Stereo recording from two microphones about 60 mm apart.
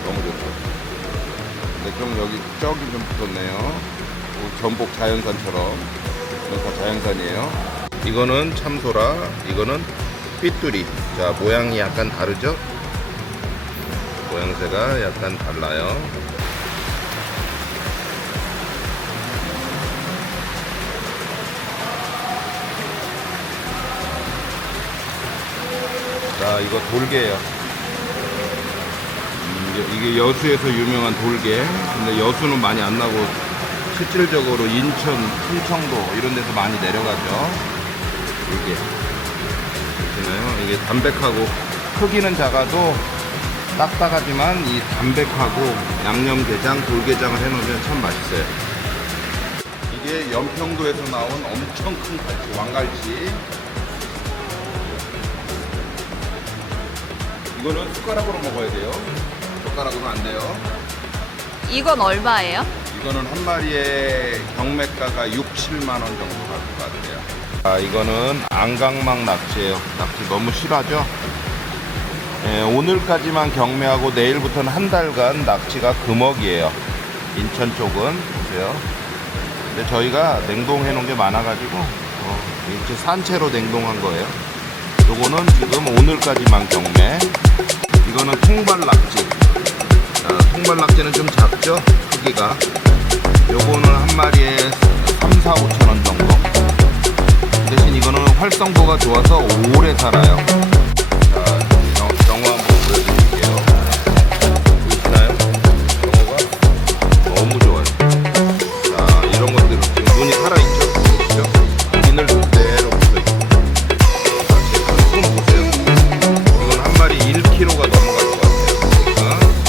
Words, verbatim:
너무 좋죠. 네, 그럼 여기 저기 좀 붙었네요. 전복 자연산처럼. 이건 다 자연산이에요. 이거는 참소라, 이거는 삐뚤이. 자, 모양이 약간 다르죠? 모양새가 약간 달라요. 자, 이거 돌개예요. 음, 이게 여수에서 유명한 돌개. 근데 여수는 많이 안 나고 실질적으로 인천, 충청도 이런 데서 많이 내려가죠. 이게 보시나요? 이게 담백하고 크기는 작아도 딱딱하지만 이 담백하고 양념게장, 돌게장을 해놓으면 참 맛있어요. 이게 연평도에서 나온 엄청 큰 갈치, 왕갈치. 이거는 숟가락으로 먹어야 돼요. 젓가락으로는 안 돼요. 이건 얼마예요? 이거는 한 마리에 경매가가 육, 칠만 원 정도 갈 것 같아요. 아, 이거는 안강막 낙지예요. 낙지 너무 실하죠? 예, 오늘까지만 경매하고 내일부터는 한 달간 낙지가 금어기예요. 인천 쪽은 보세요. 근데 저희가 냉동해 놓은 게 많아가지고 어, 이렇게 산채로 냉동한 거예요. 요거는 지금 오늘까지만 경매. 이거는 통발낙지. 자, 통발낙지는 좀 작죠? 크기가. 요거는 한 마리에 삼, 사, 오천 원 정도. 대신 이거는 활성도가 좋아서 오래 살아요. 자, 정어 한번 보여드릴게요. 보이시나요? 정어가 너무 좋아요. 자, 이런 것들은 지금 눈이 살아있죠? 보이시죠? 비늘 그대로 붙어있고. 자, 제 큰 손 보세요. 이건 한 마리 일 킬로그램가 넘어갈 것 같아요. 그러니까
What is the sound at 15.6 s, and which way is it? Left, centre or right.
Speech, centre.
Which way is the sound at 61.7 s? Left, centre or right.
Centre.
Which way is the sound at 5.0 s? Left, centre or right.
Left.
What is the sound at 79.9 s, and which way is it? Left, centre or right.
Speech, centre.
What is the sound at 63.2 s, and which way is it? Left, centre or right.
Speech, centre.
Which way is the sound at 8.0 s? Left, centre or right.
Centre.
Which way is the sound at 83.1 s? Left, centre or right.
Centre.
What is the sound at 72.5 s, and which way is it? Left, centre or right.
Speech, centre.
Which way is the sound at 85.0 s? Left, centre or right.
Centre.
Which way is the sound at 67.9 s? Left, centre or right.
Centre.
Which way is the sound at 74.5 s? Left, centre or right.
Right.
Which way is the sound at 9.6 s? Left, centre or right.
Centre.